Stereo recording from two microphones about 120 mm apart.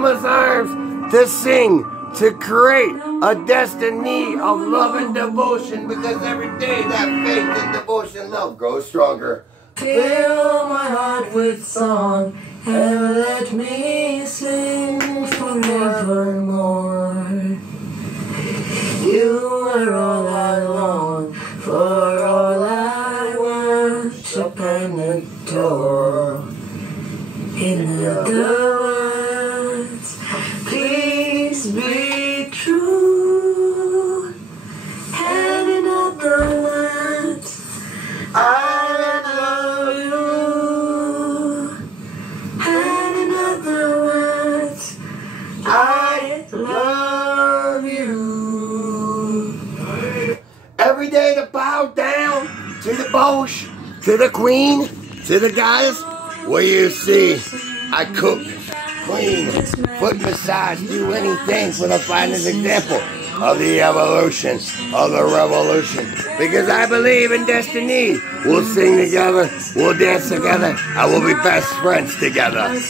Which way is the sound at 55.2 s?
35° right (ahead or behind).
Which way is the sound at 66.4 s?
Centre (ahead or behind).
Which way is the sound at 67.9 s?
10° left (ahead or behind).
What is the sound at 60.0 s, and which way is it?
Speech, 10° right (ahead or behind).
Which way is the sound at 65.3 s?
15° right (ahead or behind).